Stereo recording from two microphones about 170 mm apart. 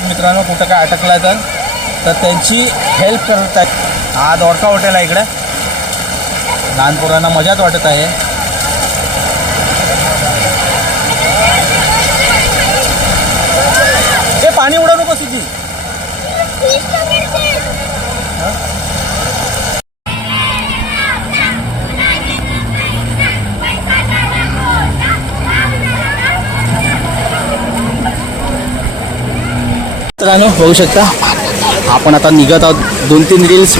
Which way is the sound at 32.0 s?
25° right (ahead or behind).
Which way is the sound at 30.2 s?
30° right (ahead or behind).